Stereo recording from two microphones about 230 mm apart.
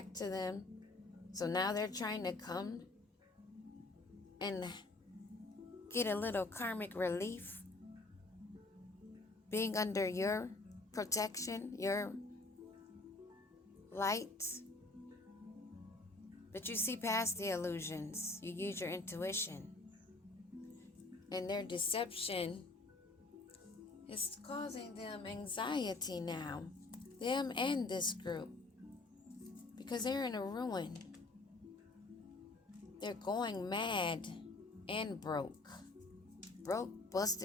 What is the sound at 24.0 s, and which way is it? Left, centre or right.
A woman's voice, left.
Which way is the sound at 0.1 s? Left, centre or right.
Centre.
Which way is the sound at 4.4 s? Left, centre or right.
Centre.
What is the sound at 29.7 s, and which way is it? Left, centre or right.
A woman's voice, centre.